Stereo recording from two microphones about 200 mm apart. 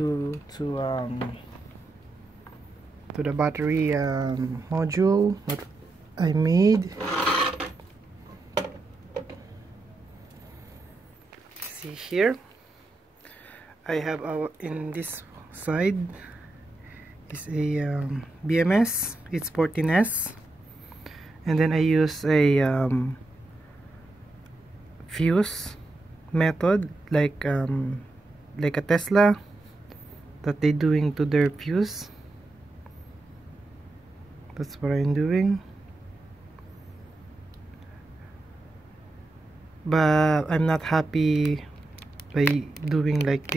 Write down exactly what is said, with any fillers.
to to um to the battery um, module that I made. See here, I have our in this side is a um, B M S. It's fourteen S, and then I use a um, fuse method like um, like a Tesla that they're doing to their fuse. That's what I'm doing. But I'm not happy by doing like this.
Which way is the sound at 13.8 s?
Centre (ahead or behind).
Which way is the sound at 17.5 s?
5° right (ahead or behind).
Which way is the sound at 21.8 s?
Centre (ahead or behind).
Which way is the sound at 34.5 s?
Centre (ahead or behind).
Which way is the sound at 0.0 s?
20° left (ahead or behind).